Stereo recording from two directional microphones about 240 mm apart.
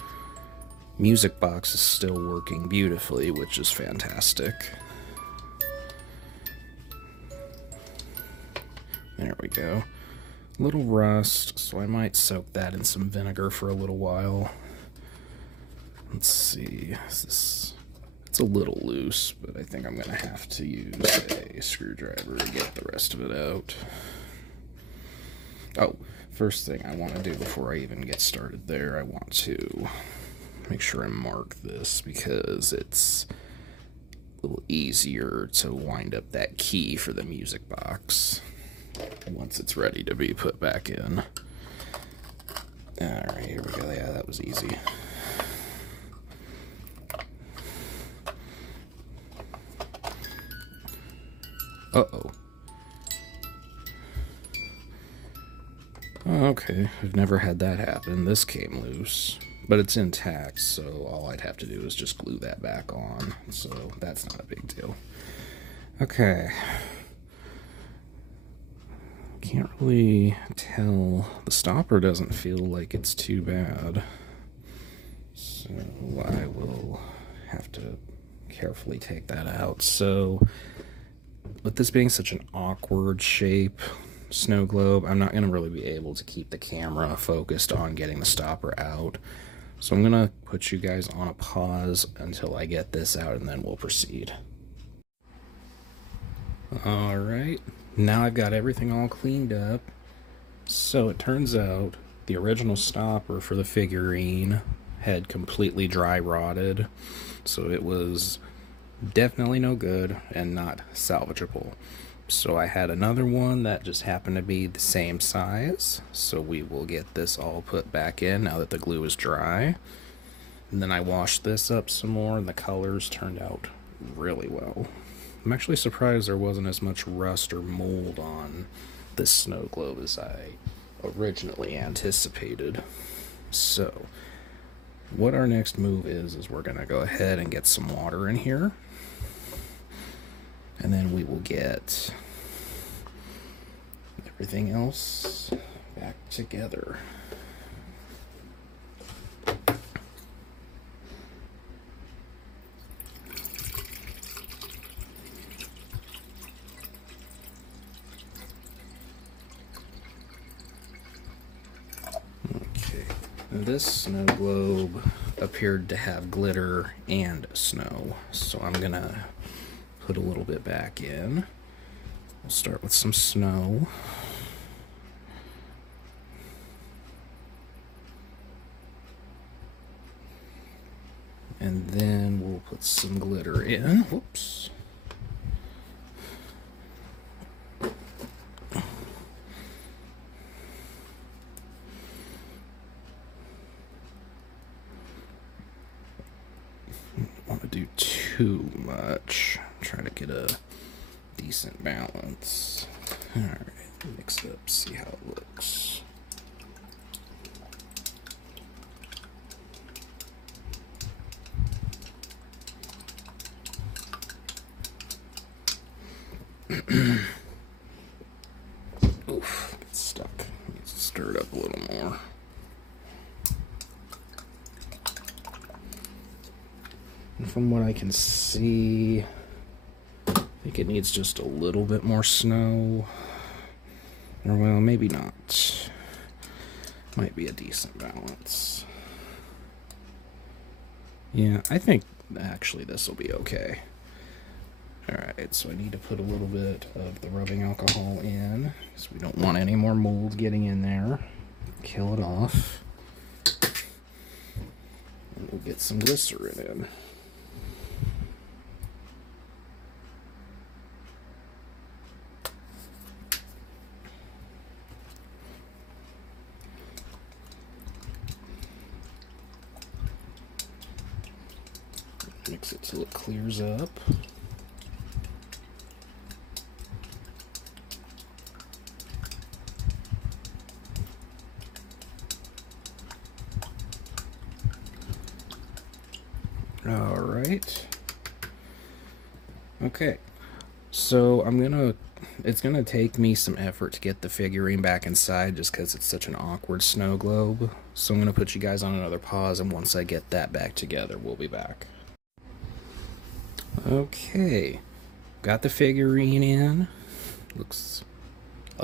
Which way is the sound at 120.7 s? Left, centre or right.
Left.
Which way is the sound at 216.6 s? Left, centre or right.
Left.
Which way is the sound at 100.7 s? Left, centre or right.
Left.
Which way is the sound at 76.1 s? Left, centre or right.
Right.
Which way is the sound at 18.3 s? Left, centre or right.
Right.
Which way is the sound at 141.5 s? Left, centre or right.
Left.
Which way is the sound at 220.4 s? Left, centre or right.
Left.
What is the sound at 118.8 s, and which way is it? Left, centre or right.
Speech, left.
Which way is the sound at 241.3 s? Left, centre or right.
Left.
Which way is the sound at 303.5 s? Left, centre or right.
Right.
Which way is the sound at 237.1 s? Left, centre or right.
Left.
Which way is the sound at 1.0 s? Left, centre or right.
Right.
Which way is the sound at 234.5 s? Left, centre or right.
Left.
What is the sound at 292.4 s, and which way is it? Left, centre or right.
Speech, left.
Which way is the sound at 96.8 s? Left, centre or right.
Left.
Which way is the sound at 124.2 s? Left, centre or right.
Left.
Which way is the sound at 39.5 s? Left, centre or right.
Right.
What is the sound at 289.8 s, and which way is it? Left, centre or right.
Speech, left.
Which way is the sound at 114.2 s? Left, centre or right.
Left.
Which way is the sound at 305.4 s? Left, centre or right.
Right.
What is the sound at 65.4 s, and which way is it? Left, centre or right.
Gasp, right.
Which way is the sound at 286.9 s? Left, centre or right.
Left.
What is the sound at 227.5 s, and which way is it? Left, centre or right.
Speech, centre.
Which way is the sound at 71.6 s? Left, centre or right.
Right.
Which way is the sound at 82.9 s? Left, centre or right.
Right.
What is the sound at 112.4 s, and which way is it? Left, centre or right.
Speech, left.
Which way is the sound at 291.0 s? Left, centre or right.
Centre.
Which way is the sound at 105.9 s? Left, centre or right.
Left.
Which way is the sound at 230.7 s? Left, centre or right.
Left.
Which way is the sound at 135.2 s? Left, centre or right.
Left.